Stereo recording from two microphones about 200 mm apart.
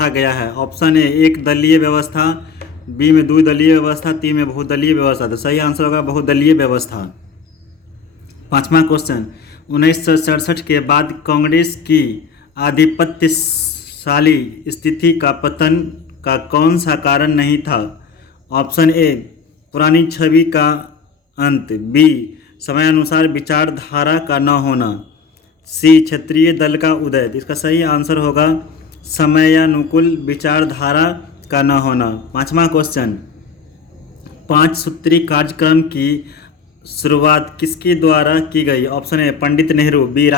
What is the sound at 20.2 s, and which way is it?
A man's voice, 50° left (ahead or behind).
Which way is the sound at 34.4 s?
50° left (ahead or behind).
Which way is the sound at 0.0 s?
55° left (ahead or behind).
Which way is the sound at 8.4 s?
55° left (ahead or behind).